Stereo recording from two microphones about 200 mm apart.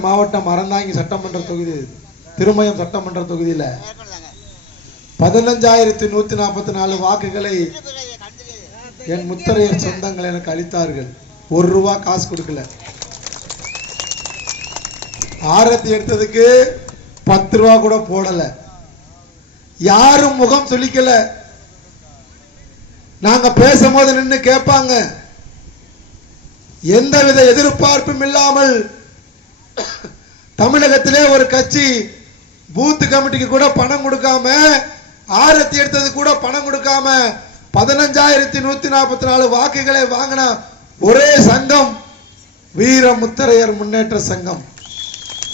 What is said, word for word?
மாவட்டம் அறந்தாங்கி சட்டமன்ற தொகுதி திருமயம் சட்டமன்ற தொகுதியில பதினஞ்சாயிரத்தி நூத்தி நாற்பத்தி நாலு வாக்குகளை என் முத்தரையர் சொந்தங்கள் எனக்கு அளித்தார்கள். ஒரு ரூபா காசு கொடுக்கல. ஆரத்தி எடுத்ததுக்கு பத்து ரூபா கூட போடல. யாரும் முகம் சொல்லிக்கல. நாங்க பேசும்போது நின்று கேட்பாங்க. எந்தவித எதிர்பார்ப்பும் இல்லாமல் தமிழகத்திலே ஒரு கட்சி பூத் கமிட்டிக்கு கூட பணம் கொடுக்காம, ஆரத்தி எடுத்தது கூட பணம் கொடுக்காம பதினஞ்சாயிரத்தி நூத்தி நாற்பத்தி நாலு வாக்குகளை வாங்கின ஒரே சங்கம் வீர முத்தரையர் முன்னேற்ற சங்கம்.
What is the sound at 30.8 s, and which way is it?
A man's voice, 25° left (ahead or behind).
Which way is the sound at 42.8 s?
40° left (ahead or behind).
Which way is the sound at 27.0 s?
40° left (ahead or behind).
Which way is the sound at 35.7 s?
40° left (ahead or behind).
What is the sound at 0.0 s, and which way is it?
A man's voice, 35° left (ahead or behind).